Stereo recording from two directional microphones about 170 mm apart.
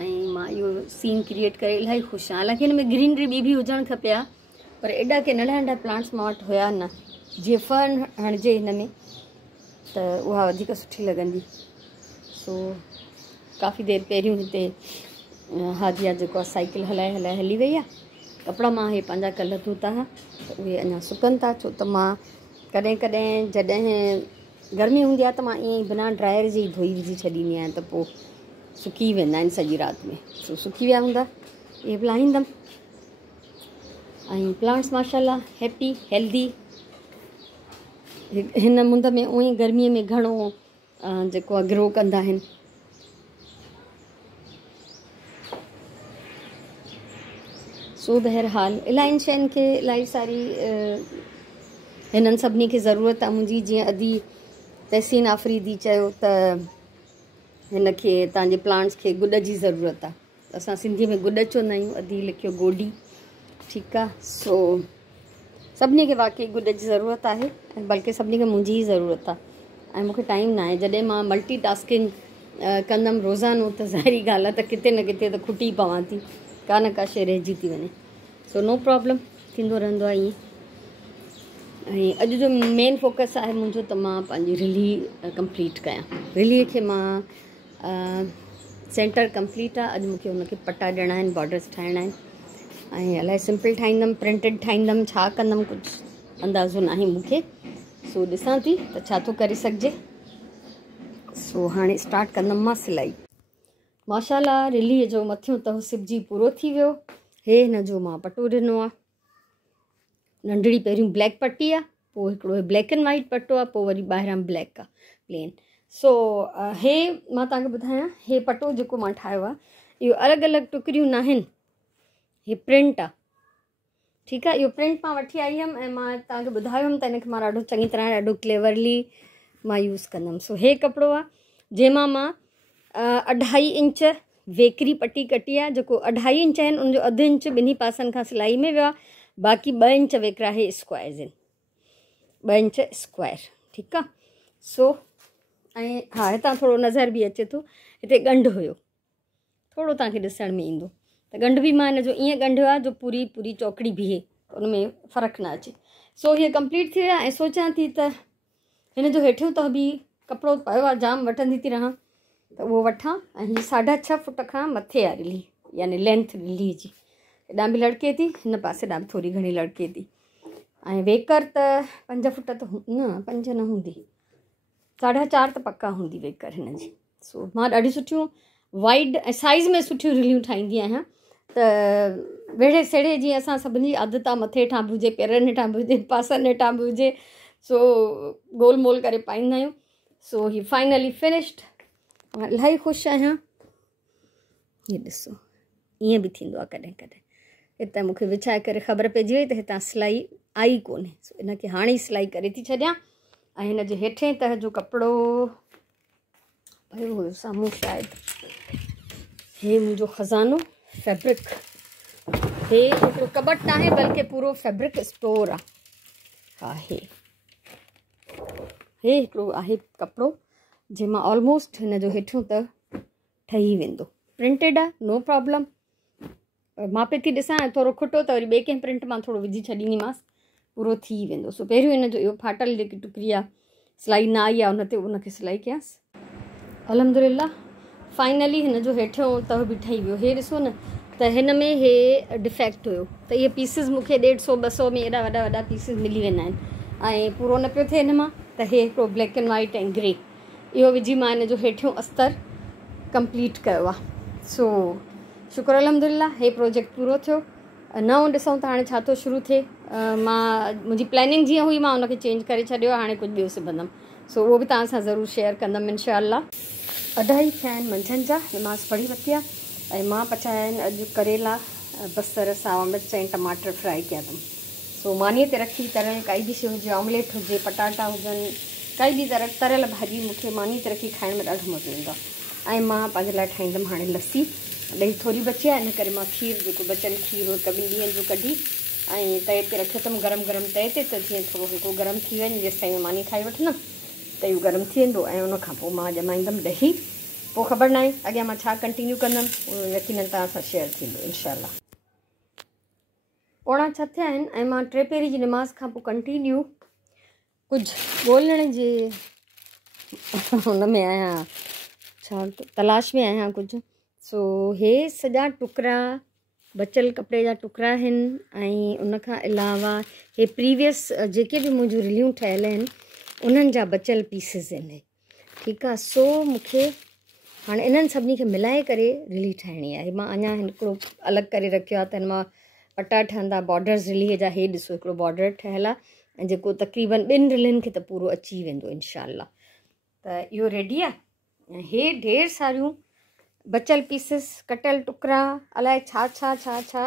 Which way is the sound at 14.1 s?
5° right (ahead or behind).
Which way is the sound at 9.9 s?
25° right (ahead or behind).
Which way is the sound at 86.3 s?
15° right (ahead or behind).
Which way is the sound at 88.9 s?
10° right (ahead or behind).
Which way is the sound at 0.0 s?
10° right (ahead or behind).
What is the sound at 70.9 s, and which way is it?
Speech, 45° right (ahead or behind).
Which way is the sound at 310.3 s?
25° right (ahead or behind).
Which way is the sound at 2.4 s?
45° right (ahead or behind).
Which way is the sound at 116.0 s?
Centre (ahead or behind).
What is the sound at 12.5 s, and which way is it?
A woman's voice, 10° right (ahead or behind).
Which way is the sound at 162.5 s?
15° right (ahead or behind).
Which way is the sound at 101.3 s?
10° left (ahead or behind).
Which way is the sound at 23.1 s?
15° right (ahead or behind).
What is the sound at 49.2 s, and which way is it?
A woman's voice, 20° right (ahead or behind).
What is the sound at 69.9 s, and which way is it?
A woman's voice, 10° right (ahead or behind).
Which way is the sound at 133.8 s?
10° left (ahead or behind).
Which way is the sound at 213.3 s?
20° right (ahead or behind).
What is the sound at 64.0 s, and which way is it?
A woman's voice, 20° right (ahead or behind).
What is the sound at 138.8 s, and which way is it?
A woman's voice, 10° left (ahead or behind).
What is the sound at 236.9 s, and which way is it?
A woman's voice, 5° right (ahead or behind).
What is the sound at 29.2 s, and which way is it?
A woman's voice, 15° right (ahead or behind).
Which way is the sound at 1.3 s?
10° right (ahead or behind).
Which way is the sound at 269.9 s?
10° right (ahead or behind).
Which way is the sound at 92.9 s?
15° right (ahead or behind).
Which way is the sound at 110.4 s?
5° right (ahead or behind).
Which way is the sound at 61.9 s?
45° right (ahead or behind).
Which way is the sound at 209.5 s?
Centre (ahead or behind).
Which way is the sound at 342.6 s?
25° right (ahead or behind).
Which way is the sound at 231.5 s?
5° left (ahead or behind).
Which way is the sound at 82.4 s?
45° right (ahead or behind).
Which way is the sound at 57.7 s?
15° right (ahead or behind).